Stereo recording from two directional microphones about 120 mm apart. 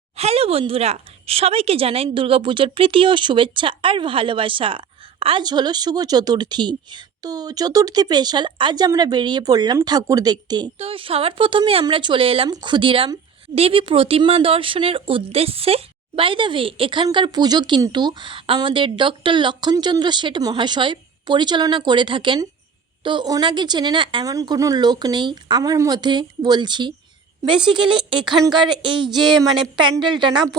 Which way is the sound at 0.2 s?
55° right (ahead or behind).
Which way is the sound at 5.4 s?
35° right (ahead or behind).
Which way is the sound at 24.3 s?
30° right (ahead or behind).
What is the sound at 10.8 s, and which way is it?
A woman's voice, 55° right (ahead or behind).